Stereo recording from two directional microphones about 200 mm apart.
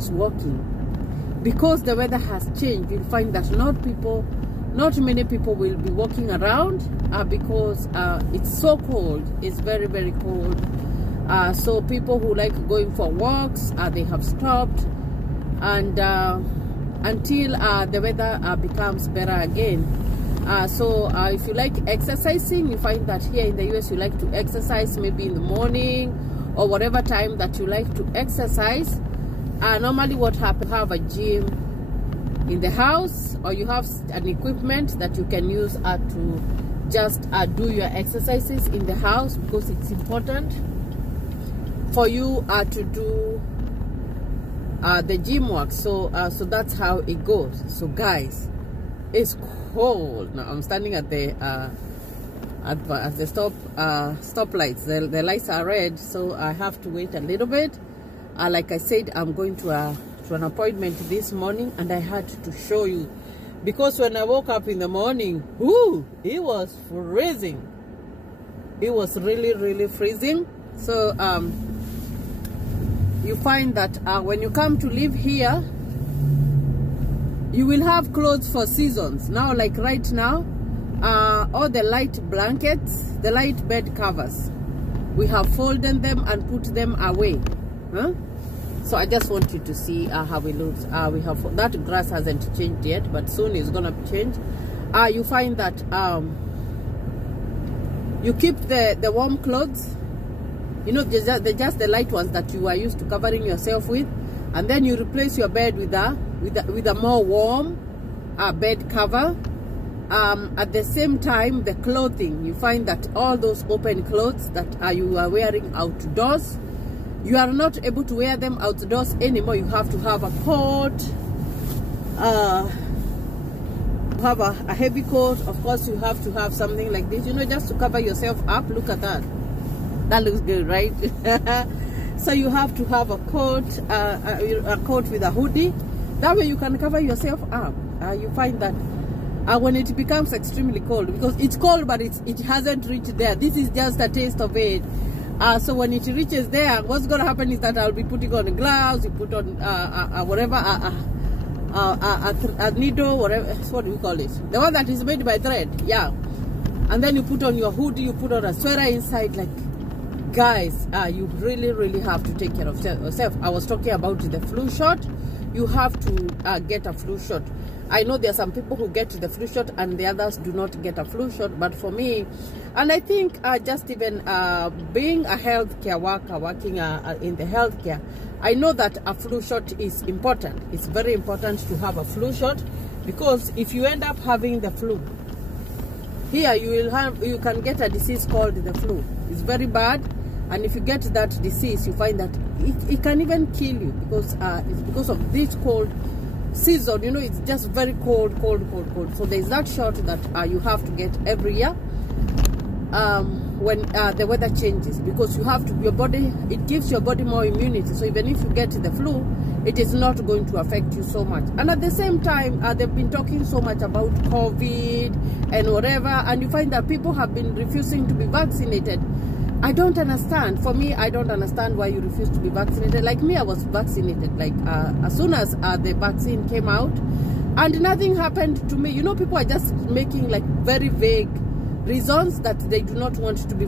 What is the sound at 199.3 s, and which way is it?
Speech, 15° right (ahead or behind).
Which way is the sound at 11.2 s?
15° right (ahead or behind).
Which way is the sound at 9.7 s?
15° right (ahead or behind).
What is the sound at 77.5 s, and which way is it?
Speech, 15° right (ahead or behind).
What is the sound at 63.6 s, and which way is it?
Speech, 15° right (ahead or behind).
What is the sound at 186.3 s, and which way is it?
Speech, 15° right (ahead or behind).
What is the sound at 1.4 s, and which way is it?
Speech, 15° right (ahead or behind).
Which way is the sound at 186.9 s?
15° right (ahead or behind).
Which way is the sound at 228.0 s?
15° right (ahead or behind).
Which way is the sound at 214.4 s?
15° right (ahead or behind).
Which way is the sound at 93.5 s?
20° right (ahead or behind).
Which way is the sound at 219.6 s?
15° right (ahead or behind).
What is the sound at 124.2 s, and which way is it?
Speech, 10° right (ahead or behind).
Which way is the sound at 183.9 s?
15° right (ahead or behind).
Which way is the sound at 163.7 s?
15° right (ahead or behind).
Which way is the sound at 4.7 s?
15° right (ahead or behind).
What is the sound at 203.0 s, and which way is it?
Speech, 15° right (ahead or behind).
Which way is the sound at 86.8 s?
15° right (ahead or behind).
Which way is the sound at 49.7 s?
15° right (ahead or behind).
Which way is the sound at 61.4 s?
15° right (ahead or behind).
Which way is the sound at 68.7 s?
15° right (ahead or behind).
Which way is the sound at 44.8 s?
15° right (ahead or behind).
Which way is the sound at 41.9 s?
15° right (ahead or behind).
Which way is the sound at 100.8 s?
15° right (ahead or behind).